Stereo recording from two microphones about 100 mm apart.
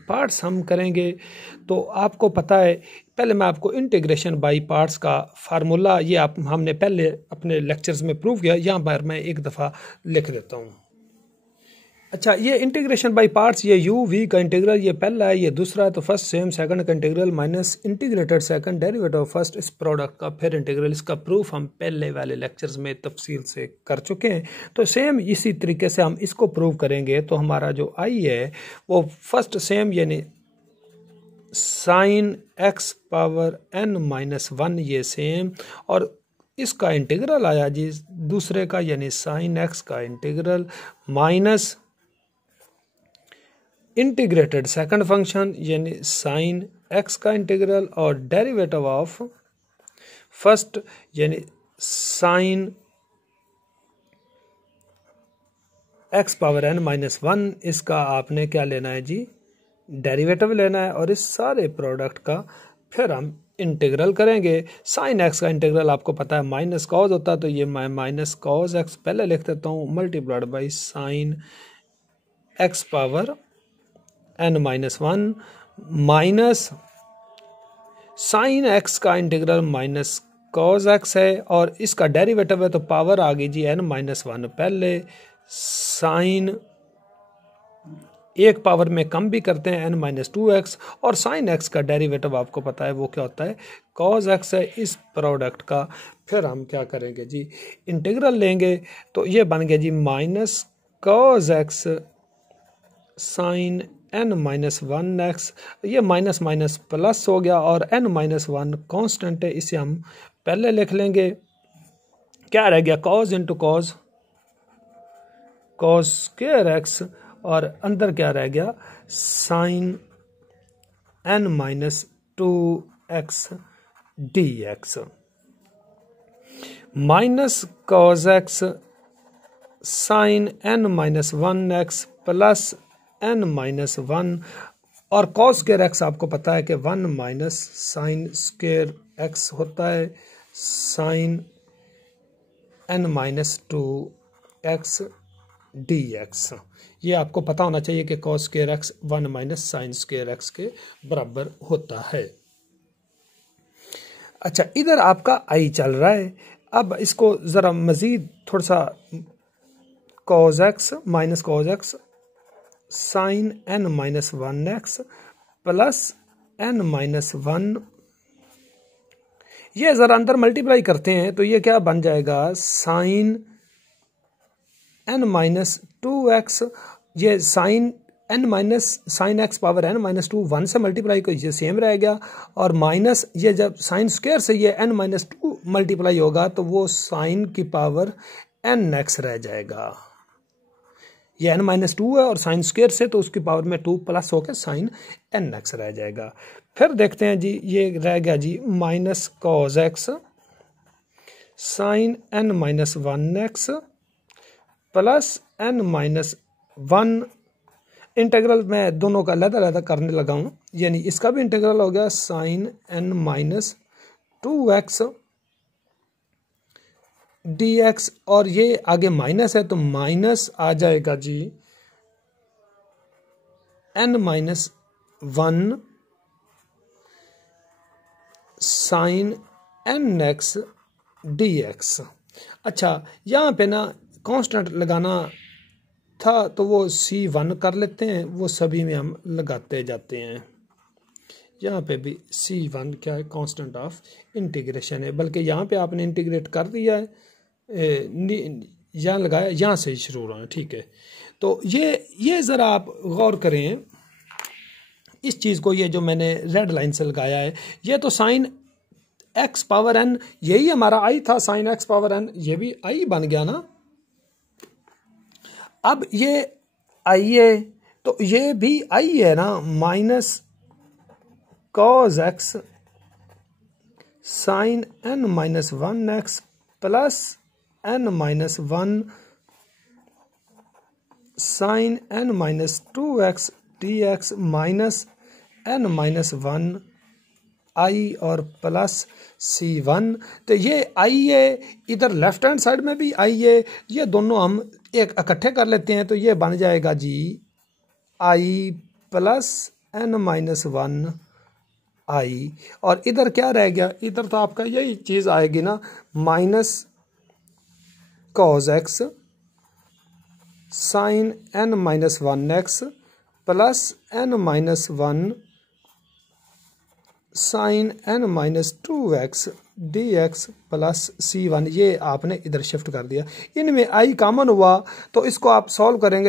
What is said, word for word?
Parts हम करेंगे तो आपको पता है, पहले मैं आपको इंटीग्रेशन बाय पार्ट्स का फार्मूला ये आप हमने पहले अपने लेक्चर्स में प्रूव किया, यहाँ पर मैं एक दफ़ा लिख देता हूँ। अच्छा, ये इंटीग्रेशन बाय पार्ट्स, ये यू वी का इंटीग्रल ये पहला है, ये दूसरा है, तो फर्स्ट सेम सेकंड का integral minus integrated second derivative of first, इस प्रोडक्ट का फिर इंटीग्रल। इसका प्रूफ हम पहले वाले लेक्चर्स में तफसील से कर चुके हैं। तो सेम इसी तरीके से हम इसको प्रूव करेंगे। तो हमारा जो आई है वो फर्स्ट सेम यानी sine x power N minus one, ये सेम, और इसका इंटीग्रल आया जी दूसरे का यानी साइन एक्स का integral minus integrated second function यानी साइन एक्स का इंटीग्रल और डेरिवेटिव ऑफ फर्स्ट यानी sine x power N minus one, इसका आपने क्या लेना है जी, डेरिवेटिव लेना है, और इस सारे प्रोडक्ट का फिर हम इंटीग्रल करेंगे। साइन एक्स का इंटीग्रल आपको पता है माइनस कॉज होता है, तो ये मैं माइनस कॉज एक्स पहले लिख देता हूँ multiplied by sine x power N minus one minus sine x का इंटीग्रल माइनस कॉज एक्स है, और इसका डेरिवेटिव है तो पावर आ गई जी एन माइनस वन, पहले साइन एक पावर में कम भी करते हैं एन माइनस टू एक्स, और साइन एक्स का डेरिवेटिव आपको पता है वो क्या होता है, कॉज एक्स है। इस प्रोडक्ट का फिर हम क्या करेंगे जी, इंटीग्रल लेंगे, तो ये बन गया जी minus cos x sign N minus one x, ये माइनस माइनस प्लस हो गया, और एन माइनस वन कॉन्स्टेंट है, इसे हम पहले लिख लेंगे। क्या रह गया, cause into cos, cause square x, और अंदर क्या रह गया, sign N minus two x D x minus cos x sign N minus one x plus N minus one, और कॉस स्क्वायर एक्स आपको पता है कि one minus sine square x होता है, sign N minus two x D x. ये आपको पता होना चाहिए कि cos square x one minus sine square x के बराबर होता है। अच्छा, इधर आपका आई चल रहा है, अब इसको जरा मजीद थोड़ा सा cos x minus cos x sign N minus one x plus N minus one, ये जरा अंदर मल्टीप्लाई करते हैं तो ये क्या बन जाएगा, sign N minus two x, ये sign N minus sine x power N minus two one से मल्टीप्लाई को ये सेम रह गया, और माइनस ये जब साइन स्क्वायर से ये एन माइनस टू मल्टीप्लाई होगा तो वो साइन की पावर एन एक्स रह जाएगा। ये एन माइनस टू है और साइन स्क्वायर से तो उसकी पावर में टू प्लस होकर साइन एन एक्स रह जाएगा। फिर देखते हैं जी, ये रह गया जी minus cos x sign N minus one x plus N minus one. Integral मैं दोनों का अलग अलग करने लगा हूँ, यानी इसका भी इंटीग्रल हो गया sign N minus two x D x, और ये आगे माइनस है तो माइनस आ जाएगा G N minus one sine N x D x. अच्छा, यहाँ पे ना कांस्टेंट लगाना था तो वो सी वन कर लेते हैं, वो सभी में हम लगाते जाते हैं। यहाँ पे भी सी वन क्या है, कांस्टेंट ऑफ इंटीग्रेशन है, बल्कि यहाँ पे आपने इंटीग्रेट कर दिया है, यहाँ लगाया, यहाँ से शुरू हो रहा है, ठीक है। तो ये ये ज़रा आप गौर करें इस चीज़ को, ये जो मैंने रेड लाइन से लगाया है, ये तो साइन एक्स पावर एन, यही हमारा आई था, साइन एक्स पावर एन, ये भी आई बन गया ना। अब ये आई है तो ये भी आई है ना, minus cos x sign N minus one x plus N minus one sine N minus two x D x minus N minus one आई और प्लस सी वन। तो ये आई है, इधर लेफ्ट हैंड साइड में भी आई है, ये दोनों हम एक इकट्ठे कर लेते हैं तो ये बन जाएगा जी आई प्लस एन माइनस वन आई, और इधर क्या रह गया, इधर तो आपका यही चीज़ आएगी ना, minus cos x sign N minus one x plus N minus one sine N minus two x D x plus सी वन। ये आपने इधर शिफ्ट कर दिया, इनमें आई कॉमन हुआ तो इसको आप सॉल्व करेंगे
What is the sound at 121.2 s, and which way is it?
Speech, 25° left (ahead or behind).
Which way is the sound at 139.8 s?
30° left (ahead or behind).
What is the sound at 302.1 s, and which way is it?
Speech, 30° left (ahead or behind).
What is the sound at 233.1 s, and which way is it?
Speech, 50° left (ahead or behind).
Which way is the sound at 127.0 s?
Centre (ahead or behind).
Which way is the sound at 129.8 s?
Centre (ahead or behind).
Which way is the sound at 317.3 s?
35° left (ahead or behind).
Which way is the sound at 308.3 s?
30° left (ahead or behind).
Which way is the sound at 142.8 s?
35° left (ahead or behind).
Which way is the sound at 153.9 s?
40° left (ahead or behind).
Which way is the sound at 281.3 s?
25° left (ahead or behind).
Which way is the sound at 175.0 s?
30° left (ahead or behind).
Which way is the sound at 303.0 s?
30° left (ahead or behind).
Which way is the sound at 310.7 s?
30° left (ahead or behind).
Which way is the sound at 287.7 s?
30° left (ahead or behind).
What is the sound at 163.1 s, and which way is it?
Speech, 25° left (ahead or behind).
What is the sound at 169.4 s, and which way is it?
Speech, 25° left (ahead or behind).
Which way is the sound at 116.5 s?
15° left (ahead or behind).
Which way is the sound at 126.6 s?
Centre (ahead or behind).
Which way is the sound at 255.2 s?
45° left (ahead or behind).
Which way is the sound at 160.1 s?
20° left (ahead or behind).